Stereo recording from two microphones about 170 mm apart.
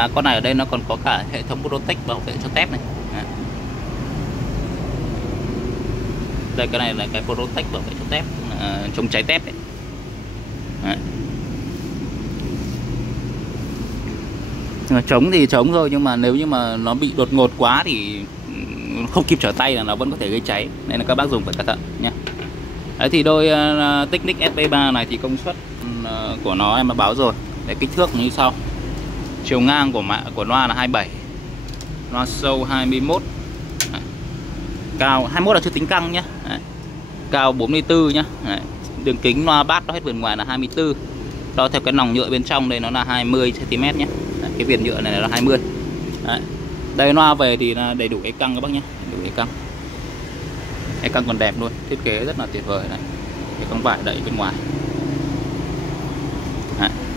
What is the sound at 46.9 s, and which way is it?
Speech, 20° right (ahead or behind).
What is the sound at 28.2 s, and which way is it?
Speech, 35° right (ahead or behind).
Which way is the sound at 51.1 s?
25° right (ahead or behind).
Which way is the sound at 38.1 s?
5° right (ahead or behind).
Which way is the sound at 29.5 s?
5° right (ahead or behind).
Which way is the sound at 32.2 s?
10° right (ahead or behind).